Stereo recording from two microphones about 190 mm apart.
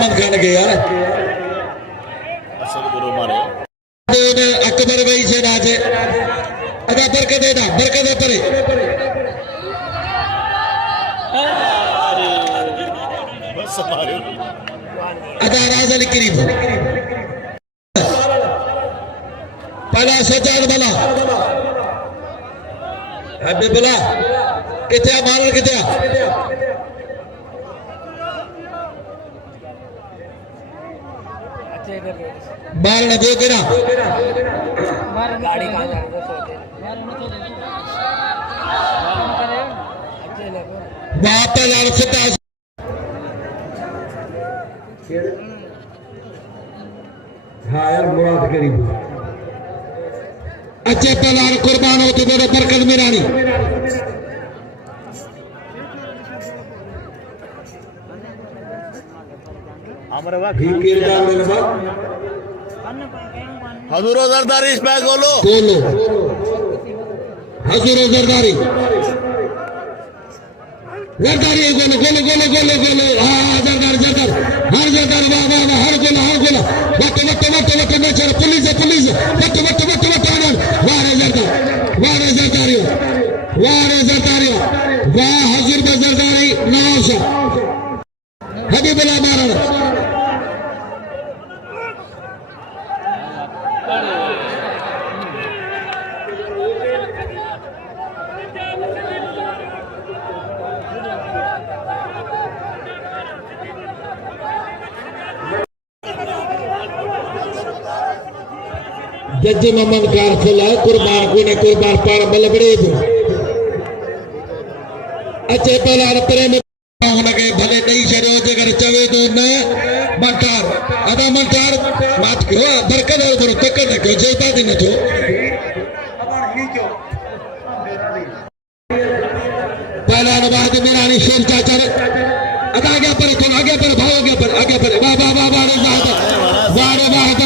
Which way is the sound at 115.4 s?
50° left (ahead or behind).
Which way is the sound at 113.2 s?
15° right (ahead or behind).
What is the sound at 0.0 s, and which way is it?
A man's voice, 80° left.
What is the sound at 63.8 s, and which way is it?
A man's voice, 55° left (ahead or behind).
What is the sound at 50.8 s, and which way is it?
A man's voice, 70° left (ahead or behind).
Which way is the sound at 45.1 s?
60° left (ahead or behind).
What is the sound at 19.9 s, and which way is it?
A man's voice, 75° left (ahead or behind).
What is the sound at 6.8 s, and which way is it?
A man's voice, 75° left (ahead or behind).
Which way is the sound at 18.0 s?
75° left (ahead or behind).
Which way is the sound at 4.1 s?
75° left (ahead or behind).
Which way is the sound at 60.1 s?
50° left (ahead or behind).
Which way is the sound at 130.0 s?
65° left (ahead or behind).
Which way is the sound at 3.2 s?
35° left (ahead or behind).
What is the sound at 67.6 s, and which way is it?
A man's voice, 65° left (ahead or behind).